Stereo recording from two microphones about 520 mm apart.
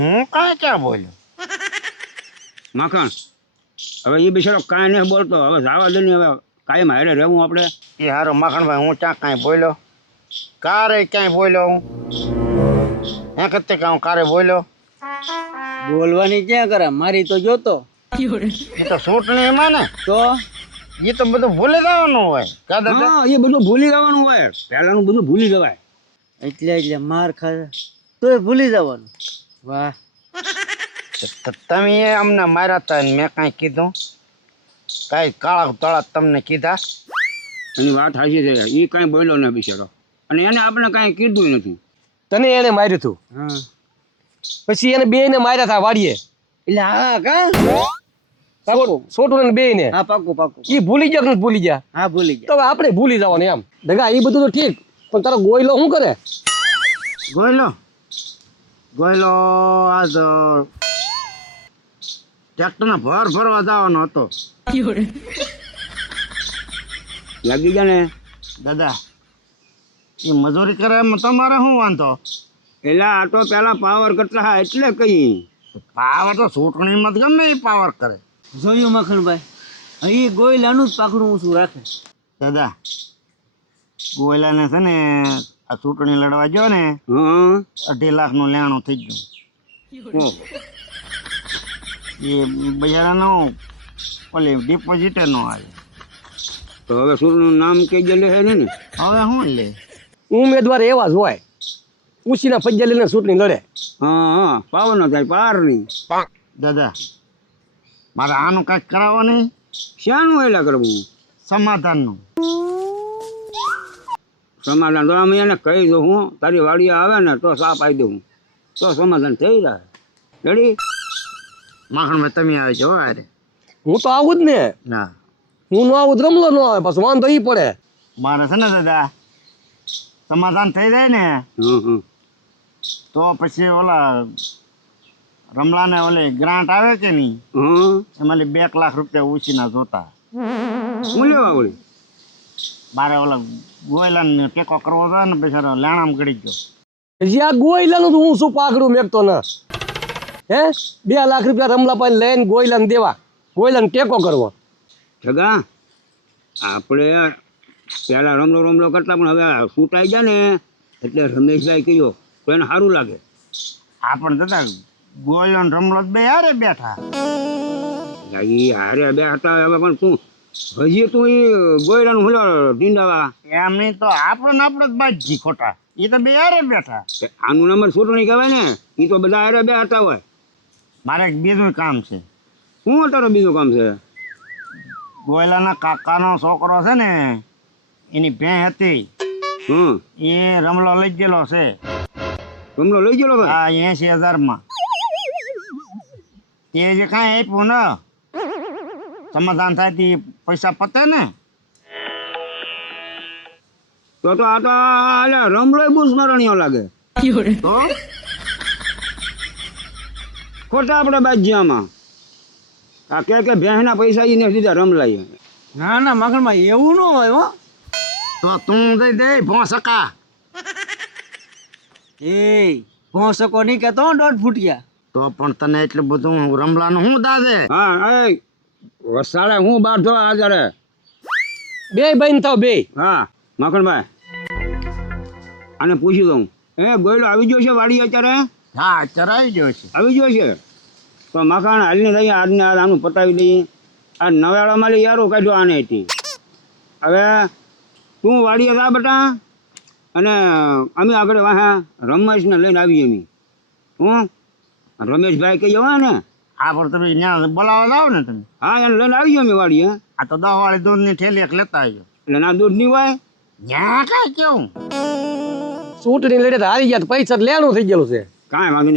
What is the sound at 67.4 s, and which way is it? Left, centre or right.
Speech, left.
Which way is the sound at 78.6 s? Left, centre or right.
Right.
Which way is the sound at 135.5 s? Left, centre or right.
Left.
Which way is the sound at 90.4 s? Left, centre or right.
Centre.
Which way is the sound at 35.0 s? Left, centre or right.
Left.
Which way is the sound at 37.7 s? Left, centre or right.
Left.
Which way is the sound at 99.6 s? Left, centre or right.
Centre.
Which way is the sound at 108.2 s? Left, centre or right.
Left.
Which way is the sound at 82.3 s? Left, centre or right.
Left.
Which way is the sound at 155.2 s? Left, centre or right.
Left.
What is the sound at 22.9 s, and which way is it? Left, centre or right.
Speech, centre.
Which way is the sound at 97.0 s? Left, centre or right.
Left.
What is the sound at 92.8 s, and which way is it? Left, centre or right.
Speech, left.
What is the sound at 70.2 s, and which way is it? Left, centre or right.
Speech, left.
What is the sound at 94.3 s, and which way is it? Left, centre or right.
Speech, left.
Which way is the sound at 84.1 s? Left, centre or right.
Left.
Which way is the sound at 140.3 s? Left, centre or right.
Centre.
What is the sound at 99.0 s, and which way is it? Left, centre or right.
Speech, left.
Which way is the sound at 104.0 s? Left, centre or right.
Left.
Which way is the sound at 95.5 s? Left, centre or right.
Centre.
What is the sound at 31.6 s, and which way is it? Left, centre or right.
Speech, left.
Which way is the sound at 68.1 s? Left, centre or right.
Centre.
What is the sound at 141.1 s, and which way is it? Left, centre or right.
A man's voice, left.